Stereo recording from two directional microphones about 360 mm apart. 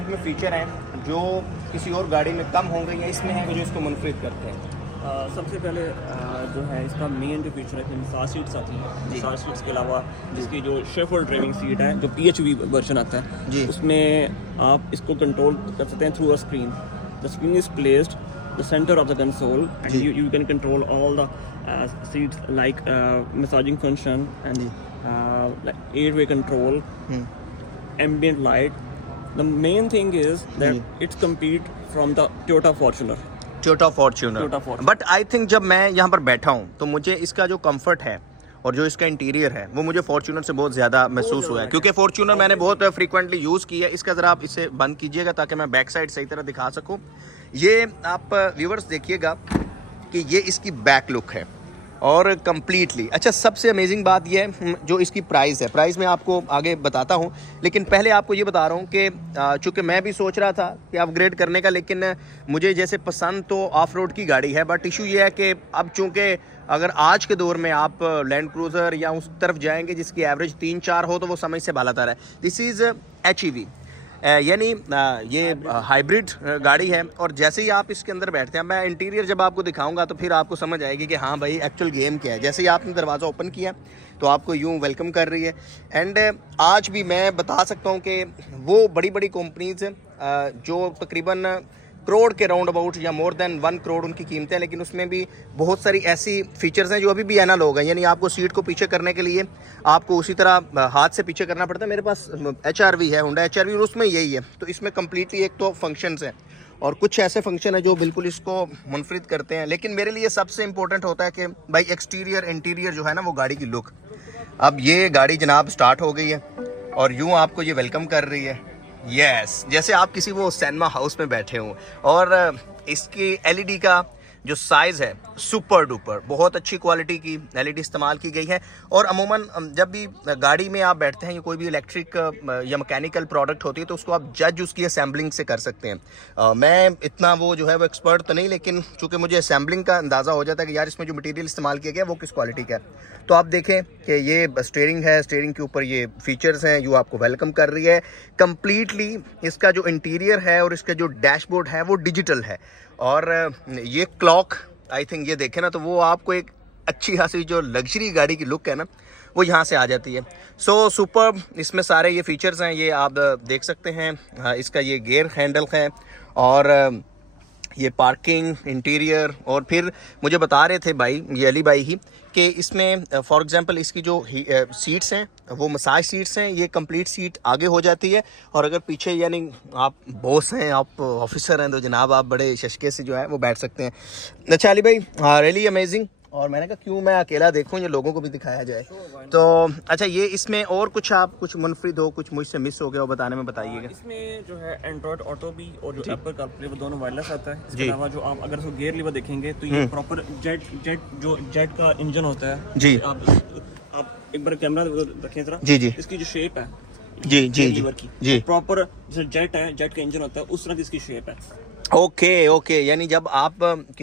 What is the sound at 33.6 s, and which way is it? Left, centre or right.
Speech, centre.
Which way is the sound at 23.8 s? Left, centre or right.
Left.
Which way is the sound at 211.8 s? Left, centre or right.
Centre.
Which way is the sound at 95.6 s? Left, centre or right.
Centre.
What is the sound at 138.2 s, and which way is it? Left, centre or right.
Speech, centre.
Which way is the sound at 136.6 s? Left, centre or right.
Right.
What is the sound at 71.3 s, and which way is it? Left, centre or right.
A man's voice, centre.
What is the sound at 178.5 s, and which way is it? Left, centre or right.
A man's voice, centre.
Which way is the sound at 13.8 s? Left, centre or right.
Left.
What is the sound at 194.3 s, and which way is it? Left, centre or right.
A man's voice, centre.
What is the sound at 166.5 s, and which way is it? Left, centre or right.
A man's voice, centre.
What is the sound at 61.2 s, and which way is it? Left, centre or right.
A man's voice, centre.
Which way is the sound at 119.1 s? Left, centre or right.
Centre.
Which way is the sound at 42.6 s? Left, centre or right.
Centre.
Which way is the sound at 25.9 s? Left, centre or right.
Left.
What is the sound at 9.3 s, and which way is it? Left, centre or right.
Speech, centre.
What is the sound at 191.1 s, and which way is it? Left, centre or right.
A man's voice, centre.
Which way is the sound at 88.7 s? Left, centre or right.
Centre.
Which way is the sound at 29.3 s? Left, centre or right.
Left.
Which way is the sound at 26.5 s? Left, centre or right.
Left.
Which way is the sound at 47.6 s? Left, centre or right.
Centre.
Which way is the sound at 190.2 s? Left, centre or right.
Centre.